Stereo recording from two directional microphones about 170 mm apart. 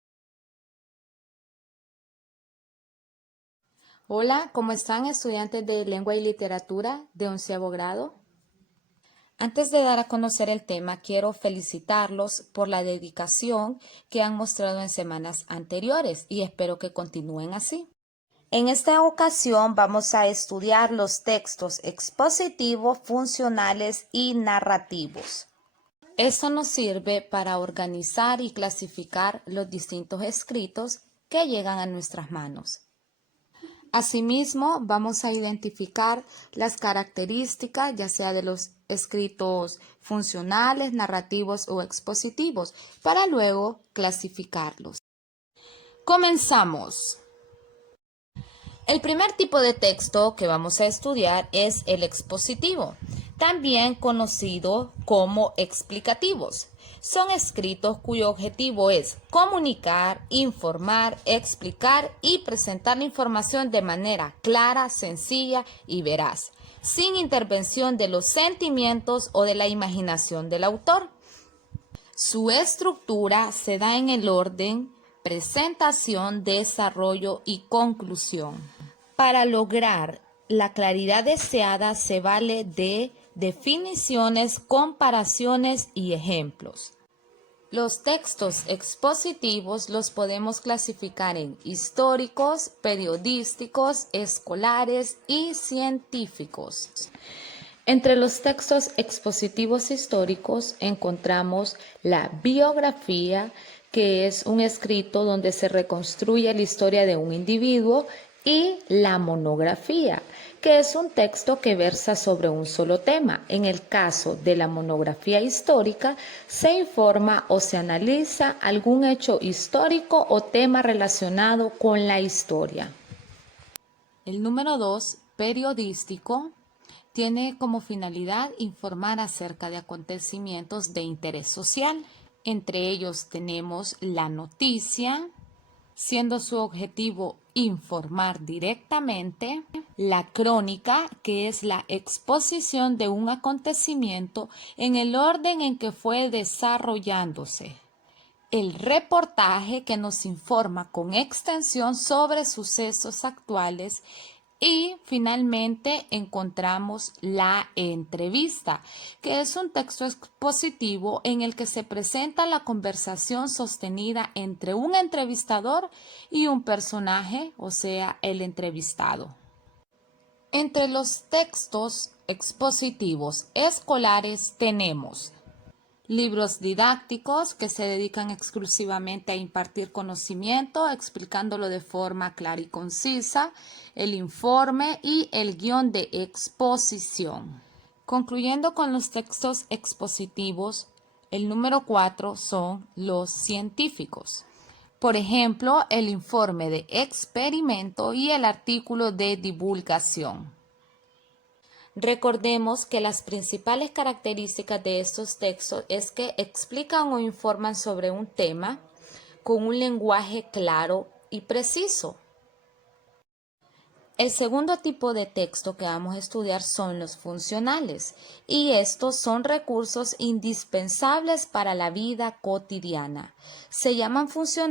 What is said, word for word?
Hola, ¿cómo están estudiantes de Lengua y Literatura de onceavo grado? Antes de dar a conocer el tema, quiero felicitarlos por la dedicación que han mostrado en semanas anteriores y espero que continúen así. En esta ocasión vamos a estudiar los textos expositivos, funcionales y narrativos. Esto nos sirve para organizar y clasificar los distintos escritos que llegan a nuestras manos. Asimismo, vamos a identificar las características, ya sea de los escritos funcionales, narrativos o expositivos, para luego clasificarlos. Comenzamos. El primer tipo de texto que vamos a estudiar es el expositivo, también conocido como explicativos. Son escritos cuyo objetivo es comunicar, informar, explicar y presentar la información de manera clara, sencilla y veraz, sin intervención de los sentimientos o de la imaginación del autor. Su estructura se da en el orden presentación, desarrollo y conclusión. Para lograr la claridad deseada se vale de definiciones, comparaciones y ejemplos. Los textos expositivos los podemos clasificar en históricos, periodísticos, escolares y científicos. Entre los textos expositivos históricos encontramos la biografía, que es un escrito donde se reconstruye la historia de un individuo, y la monografía, que es un texto que versa sobre un solo tema. En el caso de la monografía histórica, se informa o se analiza algún hecho histórico o tema relacionado con la historia. El número dos, periodístico, tiene como finalidad informar acerca de acontecimientos de interés social. Entre ellos tenemos la noticia, siendo su objetivo informar directamente, la crónica, que es la exposición de un acontecimiento en el orden en que fue desarrollándose, el reportaje, que nos informa con extensión sobre sucesos actuales, y finalmente encontramos la entrevista, que es un texto expositivo en el que se presenta la conversación sostenida entre un entrevistador y un personaje, o sea, el entrevistado. Entre los textos expositivos escolares tenemos libros didácticos que se dedican exclusivamente a impartir conocimiento, explicándolo de forma clara y concisa, el informe y el guión de exposición. Concluyendo con los textos expositivos, el número cuatro son los científicos. Por ejemplo, el informe de experimento y el artículo de divulgación. Recordemos que las principales características de estos textos es que explican o informan sobre un tema con un lenguaje claro y preciso. El segundo tipo de texto que vamos a estudiar son los funcionales, y estos son recursos indispensables para la vida cotidiana. Se llaman funcionales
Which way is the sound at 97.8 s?
40° left (ahead or behind).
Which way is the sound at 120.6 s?
90° left.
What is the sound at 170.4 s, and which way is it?
A woman's voice, 25° left (ahead or behind).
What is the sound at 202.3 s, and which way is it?
A woman's voice, 35° left (ahead or behind).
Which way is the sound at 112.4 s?
35° left (ahead or behind).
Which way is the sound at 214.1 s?
30° left (ahead or behind).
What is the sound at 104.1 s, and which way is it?
Speech, 35° left (ahead or behind).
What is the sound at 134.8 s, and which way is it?
A woman's voice, 30° left (ahead or behind).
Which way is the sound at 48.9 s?
30° left (ahead or behind).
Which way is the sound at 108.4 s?
90° left.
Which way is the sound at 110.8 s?
35° left (ahead or behind).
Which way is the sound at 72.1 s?
25° left (ahead or behind).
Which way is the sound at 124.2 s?
35° left (ahead or behind).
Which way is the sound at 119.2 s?
35° left (ahead or behind).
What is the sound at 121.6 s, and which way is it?
A woman's voice, 40° left (ahead or behind).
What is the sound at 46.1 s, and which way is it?
A woman's voice, 30° left (ahead or behind).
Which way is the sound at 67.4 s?
30° left (ahead or behind).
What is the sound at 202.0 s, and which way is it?
A woman's voice, 35° left (ahead or behind).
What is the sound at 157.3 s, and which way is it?
A woman's voice, 30° left (ahead or behind).